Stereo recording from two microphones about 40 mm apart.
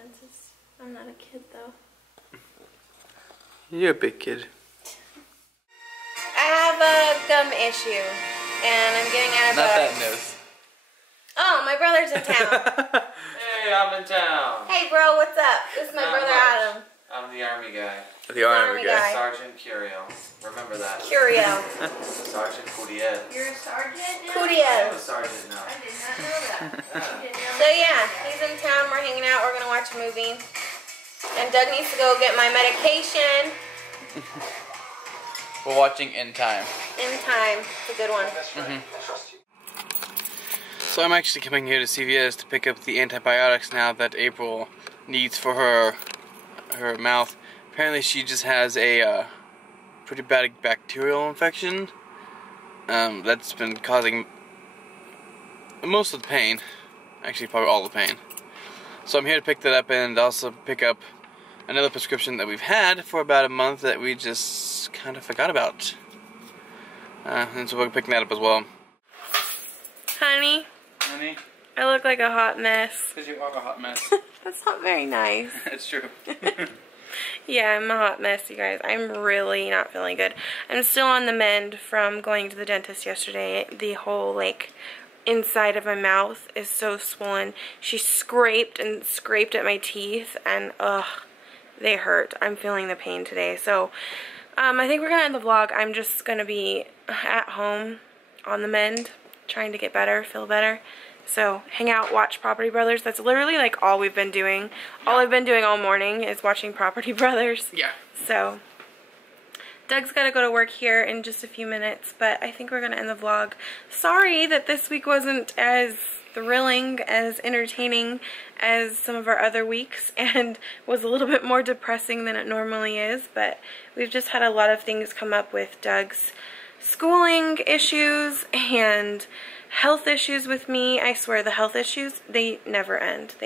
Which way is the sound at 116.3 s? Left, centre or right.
Left.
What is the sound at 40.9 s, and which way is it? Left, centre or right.
Speech, centre.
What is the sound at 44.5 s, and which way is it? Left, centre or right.
Speech, centre.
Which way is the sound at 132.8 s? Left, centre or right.
Centre.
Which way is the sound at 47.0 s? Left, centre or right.
Centre.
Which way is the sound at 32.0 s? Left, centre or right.
Centre.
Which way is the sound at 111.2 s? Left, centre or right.
Left.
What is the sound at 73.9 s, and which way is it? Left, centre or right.
A woman's voice, left.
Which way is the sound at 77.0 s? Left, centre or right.
Left.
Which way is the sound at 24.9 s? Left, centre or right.
Centre.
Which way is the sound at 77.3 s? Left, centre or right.
Centre.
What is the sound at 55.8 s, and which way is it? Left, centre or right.
Speech, centre.